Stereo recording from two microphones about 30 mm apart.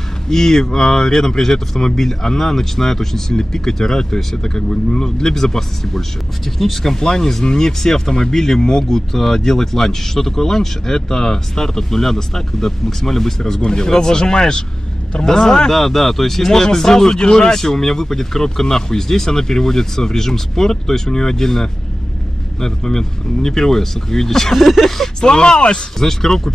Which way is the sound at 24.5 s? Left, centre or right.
Centre.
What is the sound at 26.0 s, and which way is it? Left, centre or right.
Speech, centre.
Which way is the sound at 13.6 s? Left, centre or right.
Left.